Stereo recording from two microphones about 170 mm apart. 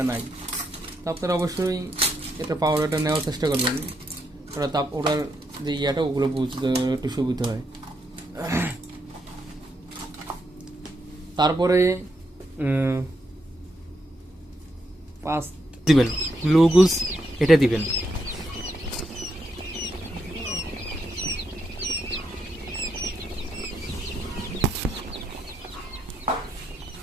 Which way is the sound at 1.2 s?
15° right (ahead or behind).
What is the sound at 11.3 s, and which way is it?
Speech, 25° right (ahead or behind).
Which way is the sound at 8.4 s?
15° right (ahead or behind).